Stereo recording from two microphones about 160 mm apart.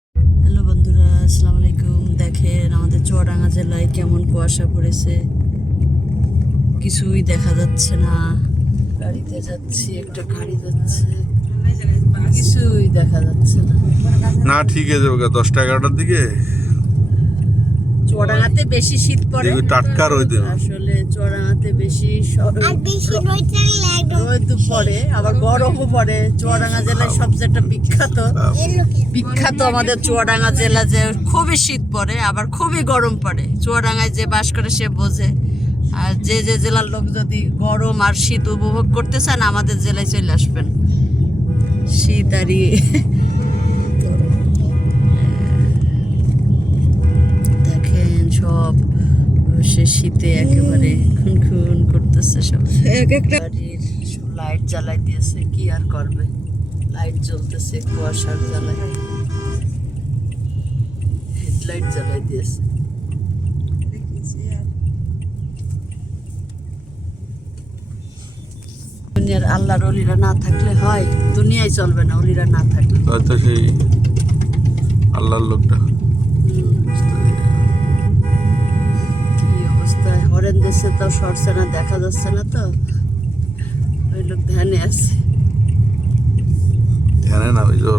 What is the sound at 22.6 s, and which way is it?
Speech, 40° right (ahead or behind).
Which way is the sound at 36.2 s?
Centre (ahead or behind).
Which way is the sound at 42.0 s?
5° right (ahead or behind).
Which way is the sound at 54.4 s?
Centre (ahead or behind).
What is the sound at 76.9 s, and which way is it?
Vehicle, 30° right (ahead or behind).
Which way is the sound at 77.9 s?
50° right (ahead or behind).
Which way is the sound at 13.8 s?
15° right (ahead or behind).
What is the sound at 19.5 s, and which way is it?
Speech, 15° right (ahead or behind).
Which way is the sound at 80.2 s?
15° left (ahead or behind).